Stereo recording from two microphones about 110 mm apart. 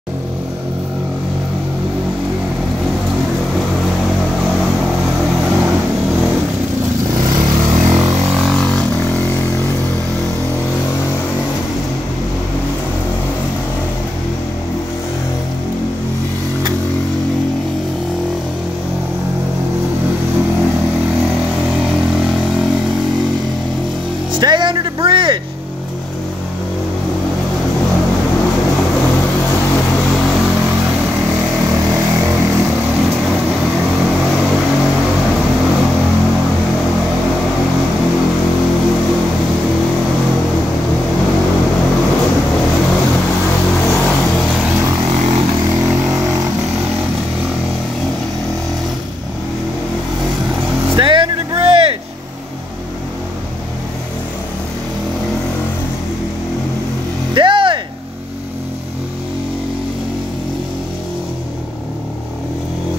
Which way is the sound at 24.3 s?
45° right (ahead or behind).